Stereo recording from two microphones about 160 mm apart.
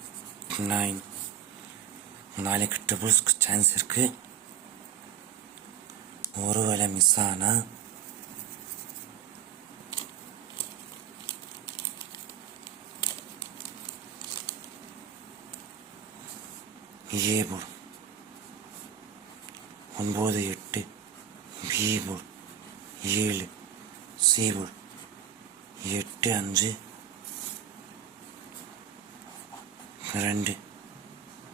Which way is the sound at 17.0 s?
20° right (ahead or behind).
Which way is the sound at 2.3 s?
15° right (ahead or behind).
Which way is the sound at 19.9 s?
15° right (ahead or behind).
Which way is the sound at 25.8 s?
20° right (ahead or behind).